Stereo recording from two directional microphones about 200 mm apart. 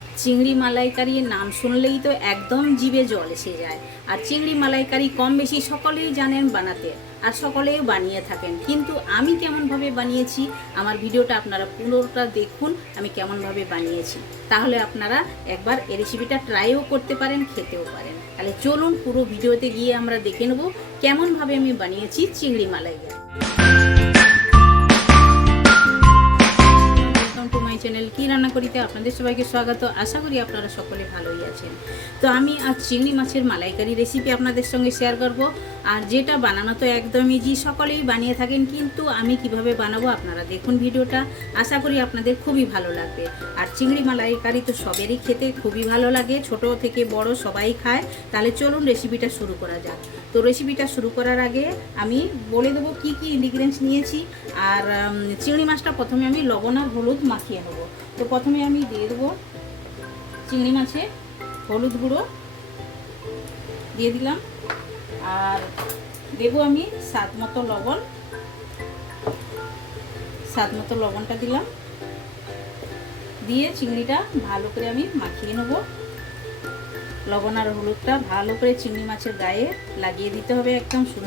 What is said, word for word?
চিংড়ি মালাইকারির নাম শুনলেই তো একদম জিভে জল এসে যায়। আর চিংড়ি মালাইকারি কম বেশি সকলেই জানেন বানাতে, আর সকলেই বানিয়ে থাকেন। কিন্তু আমি কেমনভাবে বানিয়েছি, আমার ভিডিওটা আপনারা পুরোটা দেখুন আমি কেমনভাবে বানিয়েছি, তাহলে আপনারা একবার এই রেসিপিটা ট্রাইও করতে পারেন, খেতেও পারেন। তাহলে চলুন পুরো ভিডিওতে গিয়ে আমরা দেখে নেব কেমনভাবে আমি বানিয়েছি চিংড়ি মালাইকারি। চ্যানেল কি রান্না করিতে আপনাদের সবাইকে স্বাগত। আশা করি আপনারা সকলে ভালোই আছেন। তো আমি আজ চিংড়ি মাছের মালাইকারি রেসিপি আপনাদের সঙ্গে শেয়ার করব। আর যেটা বানানো তো একদম ইজি, সকলেই বানিয়ে থাকেন, কিন্তু আমি কিভাবে বানাবো আপনারা দেখুন ভিডিওটা। আশা করি আপনাদের খুবই ভালো লাগবে। আর চিংড়ি মালাইকারি তো সবেরই খেতে খুবই ভালো লাগে, ছোট থেকে বড় সবাই খায়। তাহলে চলুন রেসিপিটা শুরু করা যাক। তো রেসিপিটা শুরু করার আগে আমি বলে দেবো কি কি ইনগ্রিডিয়েন্টস নিয়েছি। আর চিংড়ি মাছটা প্রথমে আমি লবণ আর হলুদ মাখিয়ে নেবো। তো প্রথমে আমি দিয়ে দেবো চিংড়ি মাছে হলুদ গুঁড়ো দিয়ে দিলাম, আর দেবো আমি স্বাদ মতো লবণ, স্বাদ মতো লবণটা দিলাম, দিয়ে চিংড়িটা ভালো করে আমি মাখিয়ে নেবো। লবণ আর হলুদটা ভালো করে চিংড়ি মাছের গায়ে লাগিয়ে দিতে হবে একদম সুন্দর।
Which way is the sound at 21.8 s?
60° left (ahead or behind).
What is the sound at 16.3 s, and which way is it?
A woman's voice, 65° left (ahead or behind).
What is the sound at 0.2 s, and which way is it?
A woman's voice, 60° left (ahead or behind).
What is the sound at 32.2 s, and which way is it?
A woman's voice, 65° left (ahead or behind).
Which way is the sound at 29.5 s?
65° left (ahead or behind).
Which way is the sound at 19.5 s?
65° left (ahead or behind).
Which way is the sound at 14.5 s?
60° left (ahead or behind).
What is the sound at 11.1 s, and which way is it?
A woman's voice, 60° left (ahead or behind).